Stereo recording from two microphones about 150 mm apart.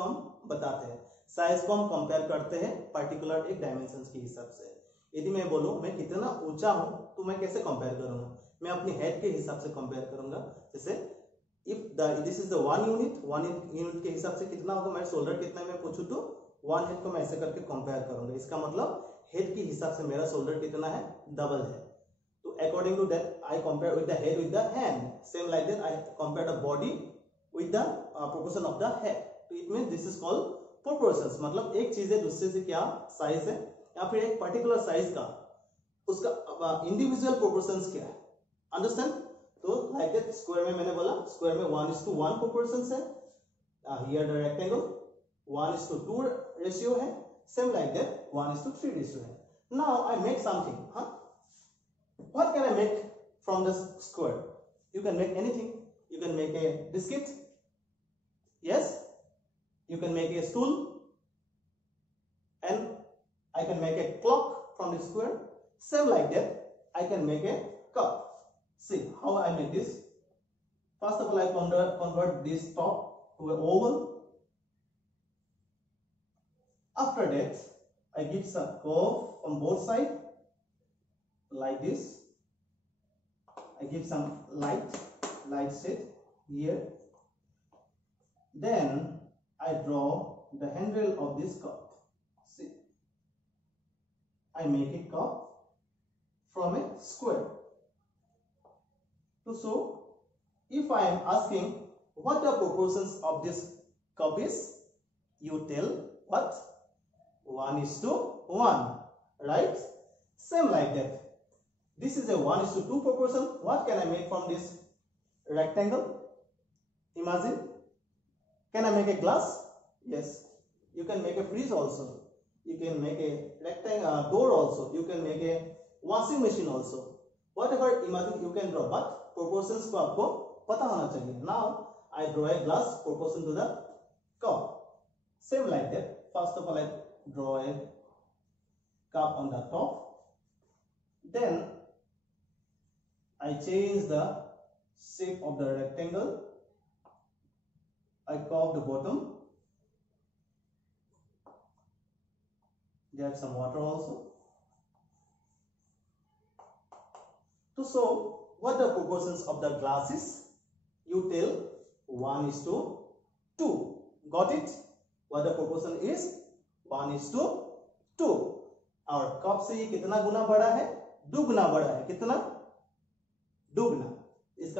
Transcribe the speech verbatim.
हम बताते हैं, साइज को हम कंपेयर करते हैं पर्टिकुलर एक डायमेंशन के हिसाब से। यदि मैं बोलूं मैं कितना ऊंचा हूं तो मैं कैसे कंपेयर करूंगा, मैं अपनी हेड के हिसाब से कंपेयर करूंगा। जैसे if the this is the one unit, one unit के हिसाब से कितना होगा, मैं शोल्डर कितना मैं पूछूं तो वन हेड को मैं ऐसे करके कंपेयर करूंगा। इसका मतलब हेड के हिसाब से मेरा शोल्डर कितना है, डबल है। तो according to that I compare with the head with the hand, same like that I compare the body with the proportion of the head. तो it means this is called proportions, मतलब एक चीज है दूसरे से क्या साइज है, या फिर एक पर्टिकुलर साइज का उसका इंडिविजुअल प्रोपोर्शंस क्या है, अंडरस्टैंड। तो लाइक दैट स्क्वायर में मैंने बोला स्क्वायर में one is to one proportions है, here the rectangle one is to two ratio है, same like that one is to three ratio है। नाउ आई मेक समथिंग, हाँ what can I make from the square, you can make anything, you can make a biscuit, yes you can make a stool, and I can make a clock from the square. Same like that I can make a cup. See how I make this. First of all I convert, convert this top to an oval. After that I give some curve on both sides like this. I give some light light set here, then I draw the handle of this cup. See, I make a cup from a square. So, so if I am asking what the proportions of this cup is, you tell what? one is to one, right? Same like that. This is a one is to two proportion. What can I make from this rectangle? Imagine. Can I make a glass? Yes. You can make a fridge also. You can make a rectangle uh, door also. You can make a washing machine also. Whatever imagine you can draw, but proportions को आपको पता होना चाहिए. Now I draw a glass proportion to the cup. Same like that. First of all I draw a cup on the top. Then I change the shape of the rectangle. I curve the bottom. Get some water also. To show what the proportions of the glass is, you tell one is to two. Got it? What the proportion is? one is to two. और cup से ये कितना गुना बड़ा है? दुगुना बड़ा है. कितना? दुगुना. इसका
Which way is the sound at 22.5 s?
10° right (ahead or behind).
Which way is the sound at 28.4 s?
15° right (ahead or behind).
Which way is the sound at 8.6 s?
15° right (ahead or behind).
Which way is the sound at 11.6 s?
15° right (ahead or behind).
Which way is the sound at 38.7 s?
10° right (ahead or behind).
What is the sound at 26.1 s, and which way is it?
A man's voice, 15° right (ahead or behind).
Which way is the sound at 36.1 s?
10° right (ahead or behind).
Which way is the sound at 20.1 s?
15° right (ahead or behind).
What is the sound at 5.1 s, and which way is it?
A man's voice, 15° right (ahead or behind).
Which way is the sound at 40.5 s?
15° right (ahead or behind).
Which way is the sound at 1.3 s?
15° right (ahead or behind).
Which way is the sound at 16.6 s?
15° right (ahead or behind).